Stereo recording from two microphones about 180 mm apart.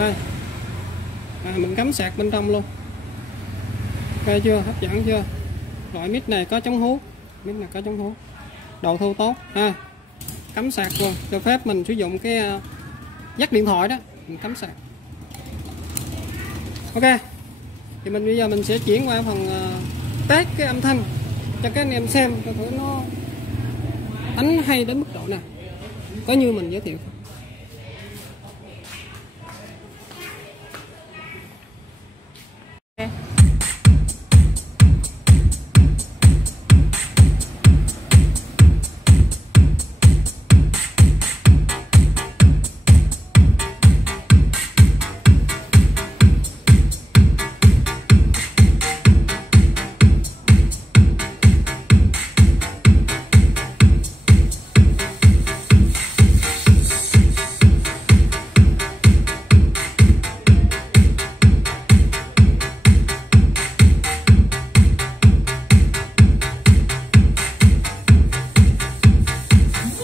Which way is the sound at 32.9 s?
Centre (ahead or behind).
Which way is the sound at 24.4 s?
35° left (ahead or behind).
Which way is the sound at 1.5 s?
50° left (ahead or behind).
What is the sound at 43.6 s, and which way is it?
Music, 5° right (ahead or behind).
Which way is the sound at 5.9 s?
50° left (ahead or behind).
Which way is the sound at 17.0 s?
55° left (ahead or behind).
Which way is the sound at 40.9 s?
5° right (ahead or behind).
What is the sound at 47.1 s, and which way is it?
Music, 5° right (ahead or behind).